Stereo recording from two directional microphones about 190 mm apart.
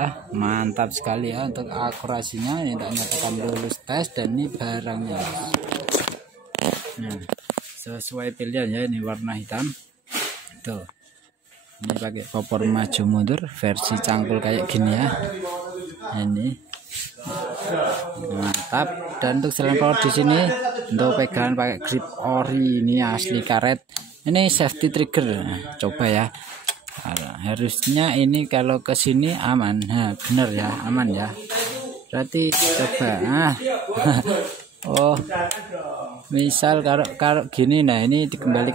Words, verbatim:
Mantap sekali ya untuk akurasinya. Ini nyatakan lulus tes dan ini barangnya. Nah, sesuai pilihan ya, ini warna hitam. Tuh. Ini pakai popor maju mundur versi cangkul kayak gini ya. Ini mantap. Dan untuk silent power di sini untuk pegangan pakai grip ori, ini asli karet. Ini safety trigger. Coba ya. Harusnya ini kalau ke sini aman. Nah, bener ya, aman ya. Berarti coba. Ah. Oh. Misal kalau kalau gini, nah ini dikembalikan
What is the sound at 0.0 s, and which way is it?
Speech, 40° right (ahead or behind).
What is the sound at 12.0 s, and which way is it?
Speech, 20° right (ahead or behind).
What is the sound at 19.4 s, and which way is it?
Speech, 25° right (ahead or behind).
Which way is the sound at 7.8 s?
10° right (ahead or behind).